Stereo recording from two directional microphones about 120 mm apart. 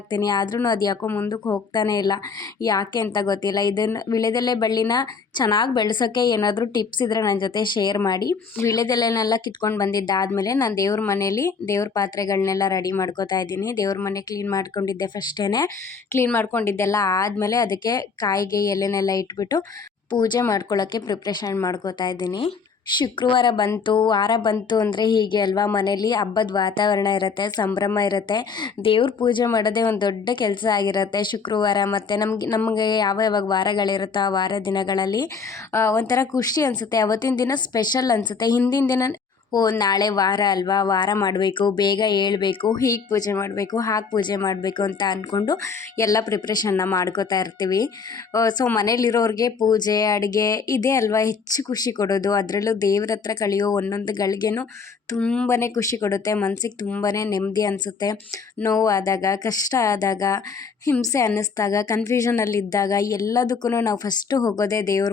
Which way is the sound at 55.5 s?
25° left (ahead or behind).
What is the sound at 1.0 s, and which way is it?
A woman's voice, 20° left (ahead or behind).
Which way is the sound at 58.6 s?
30° left (ahead or behind).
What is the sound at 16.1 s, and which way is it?
A woman's voice, 20° left (ahead or behind).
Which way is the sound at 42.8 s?
30° left (ahead or behind).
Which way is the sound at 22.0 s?
40° left (ahead or behind).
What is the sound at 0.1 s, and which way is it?
A woman's voice, 40° left (ahead or behind).